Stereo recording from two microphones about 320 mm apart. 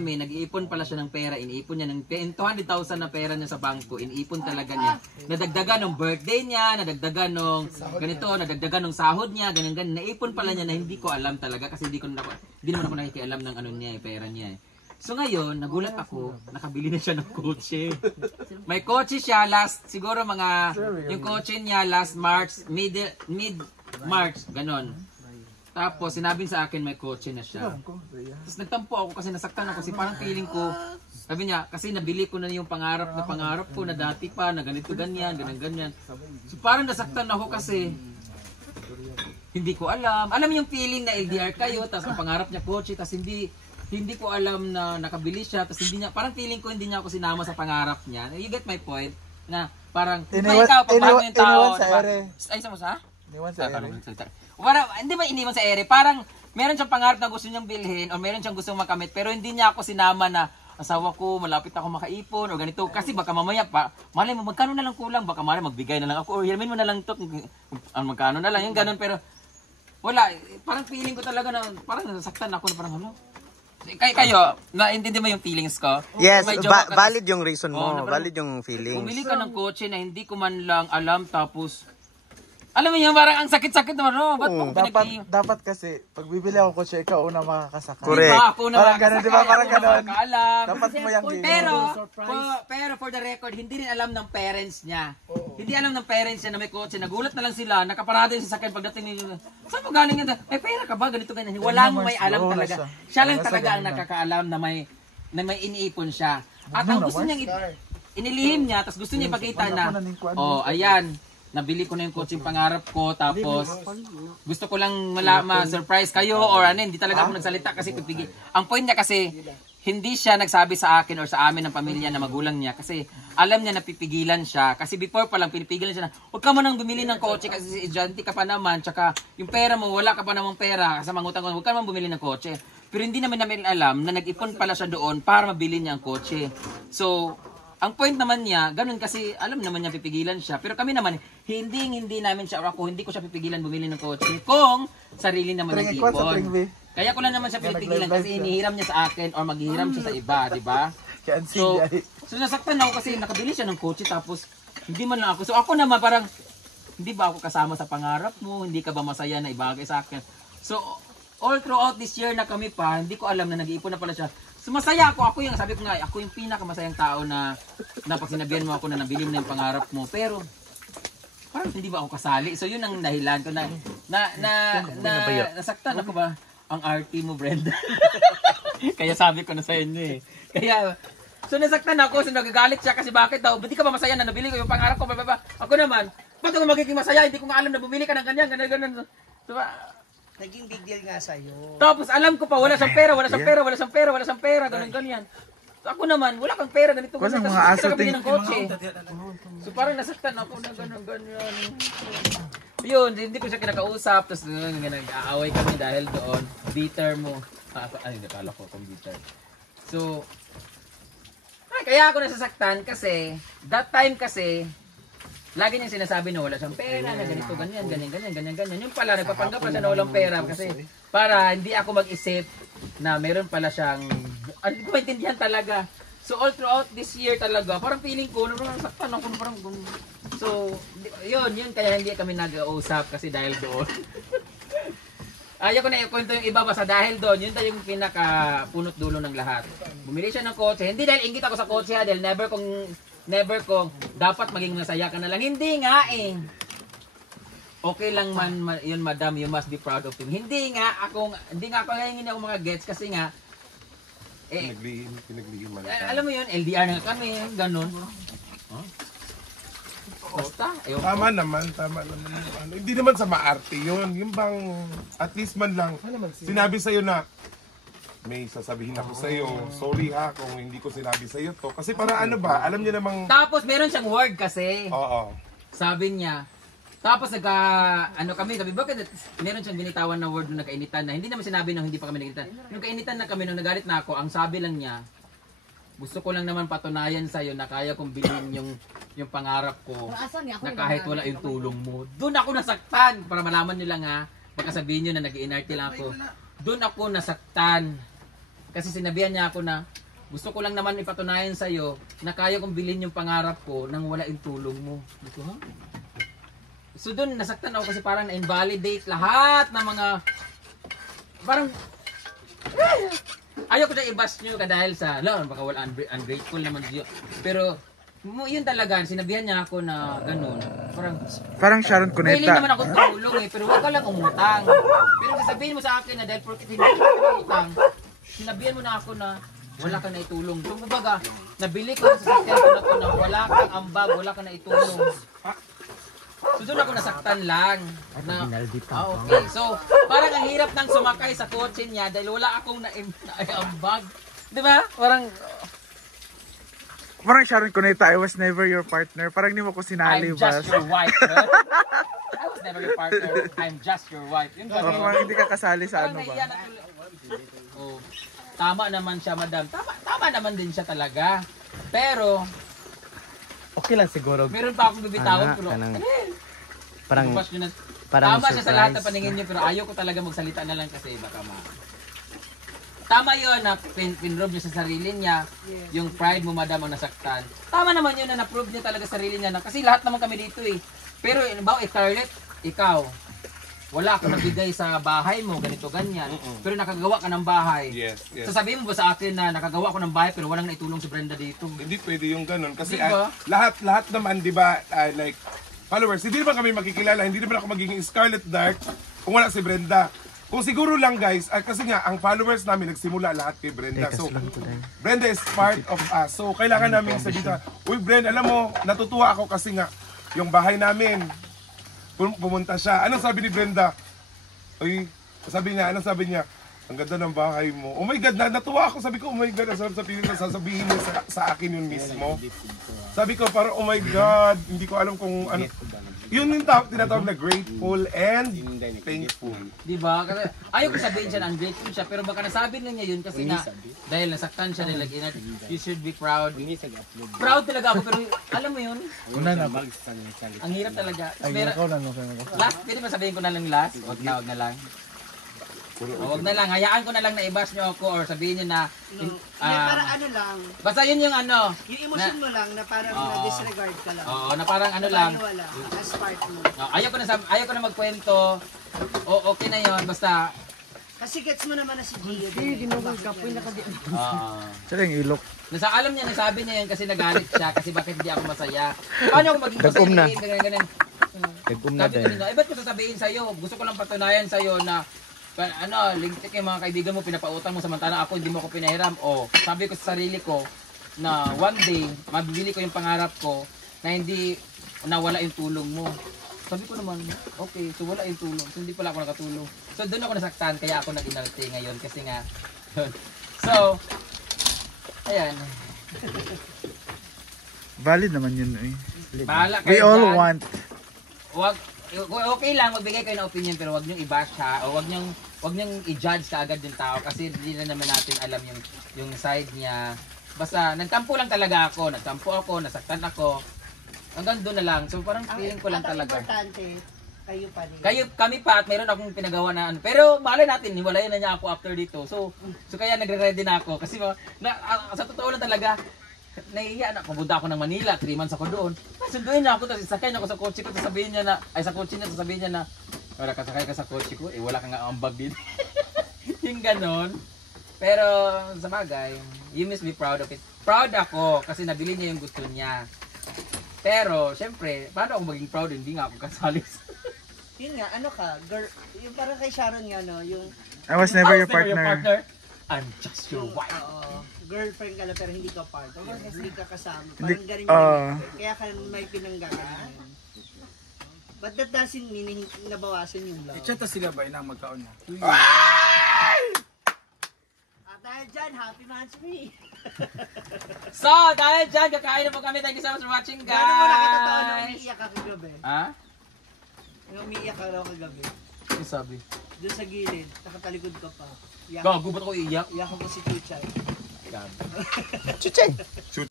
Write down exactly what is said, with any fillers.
May nag-iipon pala siya ng pera, iniipon niya ng two hundred thousand na pera niya sa bangko, iniipon talaga niya. Nadagdagan ng birthday niya, nadagdagan ng ganito, nadagdagan ng sahod niya, ganyan ganyan. Naipon pala niya na hindi ko alam talaga kasi hindi ko na hindi naman ako nakikialam ng ano niya, eh, pera niya. Eh. So ngayon, nagulat ako, nakabili na siya ng kotse. May kotse siya last siguro mga yung kotse niya last March, mid mid March, ganon. Tapos, sinabi sa akin may kotse na siya. Tapos nagtampo ako kasi nasaktan ako kasi parang feeling ko, sabi niya, kasi nabili ko na yung pangarap na pangarap ko na dati pa, na ganito ganyan, ganyan ganyan. So parang nasaktan ako kasi, hindi ko alam. Alam yung feeling na L D R kayo, tapos pangarap niya kotse, tapos hindi, hindi ko alam na nakabili siya, tapos hindi niya, parang feeling ko hindi niya ako sinama sa pangarap niya. You get my point? Na parang, iniwan, ikaw, paano yung tao, diba? Ay, sa mo sa? Iniwan sa ere. Parang, hindi ba iniwan sa ere? Parang, meron siyang pangarap na gusto niyang bilhin, o meron siyang gustong makamit, pero hindi niya ako sinama na, asawa ko, malapit ako makaipon, o ganito. Kasi baka mamaya pa, malay mo, magkano na lang kulang, baka malay magbigay na lang ako, o hirmin mo na lang ito, magkano na lang, yung ganun, pero, wala, parang feeling ko talaga na, parang nasaktan ako na parang, ano? Kay kayo, naintindi mo yung feelings ko? Yes, ba valid yung reason mo, oh, valid yung feelings. Bumili ka ng kotse na hindi ko man lang alam, tapos, alam mo yun, parang ang sakit-sakit naman, no? Ba't oh, dapat, dapat kasi, pag bibili ako kotse, ikaw una makakasakay. Correct. Diba, ako una parang gano'n, di ba? Parang gano'n. Dapat mo yung pero, for, pero for the record, hindi rin alam ng parents niya. Oh. Hindi alam ng parents niya na may kotse. Nagulat na lang sila, nakaparada yung sasakyan pagdating nila. Saan mo galing yun? May pera ka ba? Ganito, ganyan. Walang may alam talaga. Siya lang talaga ang nakakaalam na may, na may iniipon siya. At ang gusto niyang inilihim niya, tapos gusto niya ipakita na, oh, ayan. Nabili ko na yung coaching pangarap ko, tapos gusto ko lang malaman, surprise kayo or ano, hindi talaga ako nagsalita kasi pipigil. Ang point niya kasi, hindi siya nagsabi sa akin or sa amin ng pamilya na magulang niya kasi alam niya na pipigilan siya. Kasi before pa lang, pinipigilan siya na, huwag ka mo nang bumili ng kotse kasi estudyante ka pa naman, tsaka yung pera mo, wala ka pa namang pera, kasi mangutang ko, huwag ka naman bumili ng kotse. Pero hindi namin namin alam na nag-ipon pala siya doon para mabili niya ang kotse. So, ang point naman niya, ganun kasi alam naman niya pipigilan siya. Pero kami naman, hindi hindi namin siya, ako hindi ko siya pipigilan bumili ng kotse kung sarili naman ng ipon. Kaya ko lang naman siya pipigilan kasi inihiram niya sa akin or maghihiram siya sa iba, di ba? So, so nasaktan ako kasi nakabili siya ng kotse tapos hindi man lang ako. So ako naman parang, hindi ba ako kasama sa pangarap mo? Hindi ka ba masaya na ibagay sa akin? So, all throughout this year na kami pa, hindi ko alam na nag-iipon na pala siya. Sumasaya ako, ako yung sabi ko nga, ako yung pinakamasayang tao na na pag sinabihan mo ako na nabili mo na yung pangarap mo, pero parang hindi ba ako kasali? So yun ang dahilan ko na na na, na nasaktan ako ba ang R T mo, Brenda? Kaya sabi ko na sa inyo eh. Kaya so nasaktan ako, so nagagalit siya kasi bakit daw, hindi ka ba masaya na nabili ko yung pangarap ko? Baba. Ako naman, ba't ako magiging masaya? Hindi ko nga alam na bumili ka ng ganyan, ganyan, ganyan. So, naging big deal nga sa'yo. Tapos alam ko pa, wala siyang pera, wala siyang pera, wala siyang pera, wala siyang pera, ganun ganyan. So, ako naman, wala kang pera, ganito, ganito. Kasi hindi ka nakabili ng kotse. So parang nasaktan ako na ganun, ganyan. Yun, hindi ko siya kinakausap, tapos nag-aaway kami dahil doon. Bitter mo. Ah, ay, hindi, kala ko kung bitter. So, ay, kaya ako nasasaktan kasi, that time kasi, lagi niyang sinasabi na wala siyang pera, na ganito, ganyan, ganyan, ganyan, ganyan, ganyan. Yung pala, nagpapanggap pa siya na walang pera kasi para hindi ako mag-isip na meron pala siyang, ano ko maintindihan talaga. So all throughout this year talaga, parang feeling ko, parang saktan ako, parang, so, yun, yun, kaya hindi kami nag-uusap kasi dahil doon. Ayaw ko na ikwento yung iba basta dahil doon, yun tayo yung pinaka-punot dulo ng lahat. Bumili siya ng kotse, hindi dahil inggit ako sa kotse ha, dahil never kong, never kong dapat maging masaya ka na lang. Hindi nga eh. Okay lang man, ma yun madam, you must be proud of him. Hindi nga ako, hindi nga ako ngayon ako mga gets kasi nga, eh, pinaglihim, pinaglihim man. Eh, alam mo yun, L D R na kami, ganun. Huh? Basta, ayoko. Tama naman, tama naman. Ano, hindi naman sa maarte yun. Yung bang, at least man lang, sinabi sa'yo na, may sasabihin ako sa iyo. Sorry ha kung hindi ko sinabi sa iyo to. Kasi para ano ba, alam niya namang... Tapos meron siyang word kasi. Oo. Sabi niya. Tapos nagka, ano kami, sabi, bakit meron siyang binitawan na word nung nagkainitan na, hindi naman sinabi nung hindi pa kami nagkainitan. Nung kainitan na kami, nung nagalit na ako, ang sabi lang niya, gusto ko lang naman patunayan sa iyo na kaya kong bilhin yung yung pangarap ko na kahit wala yung tulong mo. Doon ako nasaktan. Para malaman niyo lang ha, baka sabihin niyo na nag-i-N R T lang ako. Doon ako nasaktan. Kasi sinabihan niya ako na gusto ko lang naman ipatunayan sa iyo na kaya kong bilhin yung pangarap ko nang wala yung tulong mo. Gusto ha? So doon nasaktan ako kasi parang na-invalidate lahat ng mga parang ayaw ko na i-bash nyo ka dahil sa no, baka wala ungrateful naman siya. Pero yun talaga, sinabihan niya ako na gano'n. Parang, parang Sharon Cuneta. Pwede naman ako tulong eh, pero huwag ka lang umutang. Pero sasabihin mo sa akin na dahil porkit hindi ka umutang, sinabihan mo na ako na wala ka na itulong. So kumbaga, nabili ko sa sasakyan ko na to na wala kang ambag, wala ka na itulong. So doon ako nasaktan lang. Na, ah, okay. So parang ang hirap nang sumakay sa kotse niya dahil wala akong na-ambag. Di ba? Parang... Parang Sharon Cuneta, I was never your partner. Parang hindi mo ko sinali ba? I'm just your wife. I was never your partner. I'm just your wife. Yung oh, parang hindi ka kasali sa ano ba? Oh, tama naman siya, madam. Tama, tama naman din siya talaga. Pero, okay lang siguro. Meron pa akong bibitawan. Pero, kanang, parang, parang tama siya sa lahat na paningin niyo. Pero ayaw ko talaga magsalita na lang kasi baka ma... Tama yun na pin pinrobe niya sa sarili niya, yes. Yung pride mo madam ang nasaktan. Tama naman yun na na-prove niya talaga sa sarili niya na, kasi lahat naman kami dito eh. Pero ba, eh Scarlett, ikaw, wala ka nabigay sa bahay mo, ganito, ganyan. Mm-mm. Pero nakagawa ka ng bahay. Yes, yes. Sasabihin mo ba sa akin na nakagawa ko ng bahay pero walang naitulong si Brenda dito? Hindi pwede yung ganun. Kasi diba? uh, lahat, lahat naman, di ba, uh, like, followers, hindi naman kami makikilala, hindi naman ako magiging Scarlett Dark kung wala si Brenda. Kung siguro lang guys, uh, kasi nga ang followers namin nagsimula lahat kay Brenda. So Brenda is part of us. So kailangan namin sabihin, uy Brenda, alam mo, natutuwa ako kasi nga yung bahay namin pum pumunta siya. Anong sabi ni Brenda? Uy, sabi niya, anong sabi niya? Ang ganda ng bahay mo. Oh my God, na natuwa ako. Sabi ko, oh my God, sasabihin, sasabihin mo sa, sa akin yun mismo. Sabi ko, parang oh my God, hindi ko alam kung ano. Yun yung tinatawag na grateful and thankful. Diba? Kasi ayaw ko sabihin siya na ungrateful siya, pero baka nasabi lang niya yun kasi nga dahil nasaktan siya, dahil like, you should be proud. Proud talaga ako, pero alam mo yun? Una na ba? Ang hirap talaga. Last, pwede ba sabihin ko na lang last? Huwag na, huwag na lang. Huwag na lang, hayaan ko na lang na i-bash nyo ako or sabihin nyo na no. uh, yeah, para ano lang basta yun yung ano yung emotion na, mo lang na parang uh, na-disregard ka lang oo, na parang ano lang wala, as part mo uh, ayaw ko na, ayaw ko na magkwento o okay na yun, basta kasi gets mo naman na si Gio hindi mo magkapoy na kadi sila yung ilok nasa, alam niya, nasabi niya yun kasi nagalit siya kasi bakit hindi ako masaya paano ako maging masaya ganyan ganyan sabi ko nino, eh ba't ko sasabihin sa'yo gusto ko lang patunayan sa'yo na ano, lintik yung mga kaibigan mo, pinapautang mo samantala ako, hindi mo ako pinahiram. O, sabi ko sa sarili ko na one day, mabibili ko yung pangarap ko na hindi nawala yung tulong mo. Sabi ko naman, okay, so wala yung tulong. So hindi pala ako nakatulong. So doon ako nasaktan, kaya ako nag-inarte ngayon kasi nga. So, ayan. Valid naman yun eh. Bahala kayo. We all dyan. Want. Wag, okay lang magbigay kayo ng opinion pero wag niyo i-bash ha o wag niyo wag niyo i-judge kaagad yung tao kasi hindi na naman natin alam yung yung side niya. Basta nagtampo lang talaga ako, nagtampo ako, nasaktan ako. Hanggang doon na lang. So parang feeling ko lang talaga. Ang importante, kayo pa rin. Kayo kami pa at meron akong pinagawa na ano. Pero malay natin, hiwalayan na niya ako after dito. So so kaya nagre-ready na ako kasi na, uh, sa totoo lang talaga nahihiya na, pumunta ako ng Manila, three months ako doon. Sunduin na ako, tapos sakay ako sa kotse ko, sabihin niya na, ay sa kotse niya, sabihin niya na, wala ka sakay ka sa kotse ko, eh wala ka nga ambag din. Yung ganon. Pero sa bagay, you must be proud of it. Proud ako kasi nabili niya yung gusto niya. Pero, syempre, paano ako maging proud? Hindi nga ako kasali. Yun nga, ano ka, girl, yung parang kay Sharon nga, no, yung... I was never, I was your, never partner. your partner. I'm just your wife. Uh, girlfriend ka lang pero hindi ka part. O yes. Hindi ka kasama. Parang ganun uh, kaya ka may pinanggaganan. But that doesn't mean nabawasan yung love. I-chat sila ba yun ang magkaon na? At dahil dyan, happy months me! So, dahil dyan, kakain na po kami. Thank you so much for watching, guys! Gano'n mo nakatotoo na umiiyak ka kagabi? Ha? Umiiyak ka raw kagabi. Ano sabi? Doon sa gilid, nakatalikod ka pa. Gago, ba't ako iiyak? Iyak ako si Chuchay. Gago. Chuchay!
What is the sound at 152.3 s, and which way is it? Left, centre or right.
Speech, centre.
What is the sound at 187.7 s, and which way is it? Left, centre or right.
Speech, centre.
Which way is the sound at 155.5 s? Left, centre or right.
Centre.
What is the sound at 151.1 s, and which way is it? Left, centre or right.
Speech, centre.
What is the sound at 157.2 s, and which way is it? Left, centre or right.
Speech, centre.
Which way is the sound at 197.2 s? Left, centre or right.
Centre.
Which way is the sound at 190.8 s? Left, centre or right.
Left.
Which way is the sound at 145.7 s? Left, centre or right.
Centre.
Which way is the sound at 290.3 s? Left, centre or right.
Right.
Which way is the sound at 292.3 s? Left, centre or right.
Centre.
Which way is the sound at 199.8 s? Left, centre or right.
Centre.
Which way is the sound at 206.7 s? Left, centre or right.
Centre.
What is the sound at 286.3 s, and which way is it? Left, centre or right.
Speech, centre.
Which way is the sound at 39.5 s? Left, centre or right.
Centre.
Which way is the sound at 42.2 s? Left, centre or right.
Centre.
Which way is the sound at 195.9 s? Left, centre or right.
Centre.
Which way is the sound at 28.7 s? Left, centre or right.
Centre.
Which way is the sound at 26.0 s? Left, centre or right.
Centre.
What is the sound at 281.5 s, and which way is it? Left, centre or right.
Speech, centre.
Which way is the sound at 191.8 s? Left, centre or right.
Centre.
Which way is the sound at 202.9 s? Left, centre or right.
Centre.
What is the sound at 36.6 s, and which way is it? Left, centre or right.
Speech, centre.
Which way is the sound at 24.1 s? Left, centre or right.
Centre.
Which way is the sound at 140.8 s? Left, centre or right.
Centre.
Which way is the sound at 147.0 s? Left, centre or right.
Centre.